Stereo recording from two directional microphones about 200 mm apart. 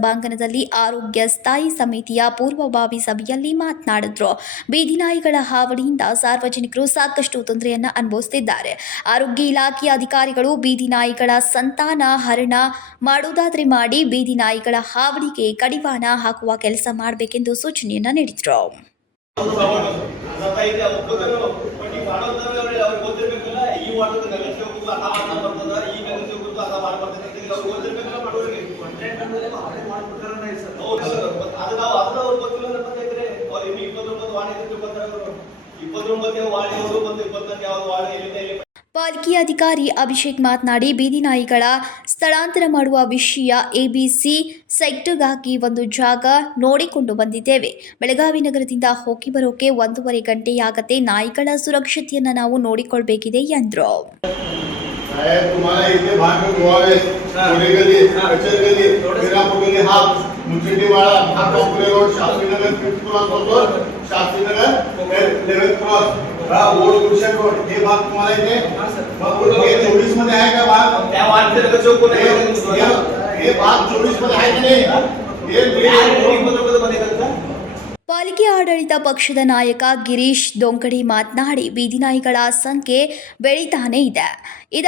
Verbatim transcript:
ಸಭಾಂಗಣದಲ್ಲಿ ಆರೋಗ್ಯ ಸ್ಥಾಯಿ ಸಮಿತಿಯ ಪೂರ್ವಭಾವಿ ಸಭೆಯಲ್ಲಿ ಮಾತನಾಡಿದ್ರು. ಬೀದಿ ನಾಯಿಗಳ ಹಾವಳಿಯಿಂದ ಸಾರ್ವಜನಿಕರು ಸಾಕಷ್ಟು ತೊಂದರೆಯನ್ನು ಅನುಭವಿಸುತ್ತಿದ್ದಾರೆ. ಆರೋಗ್ಯ ಇಲಾಖೆಯ ಅಧಿಕಾರಿಗಳು ಬೀದಿ ನಾಯಿಗಳ ಸಂತಾನ ಹರಣ ಮಾಡುವುದಾದರೆ ಮಾಡಿ ಬೀದಿ ನಾಯಿಗಳ ಹಾವಳಿಗೆ ಕಡಿವಾಣ ಹಾಕುವ ಕೆಲಸ ಮಾಡಬೇಕೆಂದು ಸೂಚನೆಯನ್ನು ನೀಡಿದರು. ಪಾಲಿಕೆ ಅಧಿಕಾರಿ ಅಭಿಷೇಕ್ ಮಾತನಾಡಿ, ಬೀದಿ ನಾಯಿಗಳ ಸ್ಥಳಾಂತರ ಮಾಡುವ ವಿಷಯ ಎಬಿಸಿ ಸೆಕ್ಟರ್ಗಾಗಿ ಒಂದು ಜಾಗ ನೋಡಿಕೊಂಡು ಬಂದಿದ್ದೇವೆ. ಬೆಳಗಾವಿ ನಗರದಿಂದ ಹೋಗಿ ಬರೋಕೆ ಒಂದೂವರೆ ಗಂಟೆಯಾಗತ್ತೆ. ನಾಯಿಗಳ ಸುರಕ್ಷತೆಯನ್ನು ನಾವು ನೋಡಿಕೊಳ್ಬೇಕಿದೆ ಎಂದರು. चोवीस मध्ये आहे का भाग त्या वाटते चौक हे भाग चोवीस मध्ये आहे की नाही ಪಾಲಿಕೆ ಆಡಳಿತ ಪಕ್ಷದ ನಾಯಕ ಗಿರೀಶ್ ದೊಂಕಡಿ ಮಾತನಾಡಿ, ಬೀದಿ ನಾಯಿಗಳ ಸಂಖ್ಯೆ ಬೆಳೀತಾನೆ ಇದೆ.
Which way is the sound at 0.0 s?
40° left (ahead or behind).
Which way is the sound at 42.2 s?
40° left (ahead or behind).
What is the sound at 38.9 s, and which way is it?
A woman's voice, 40° left (ahead or behind).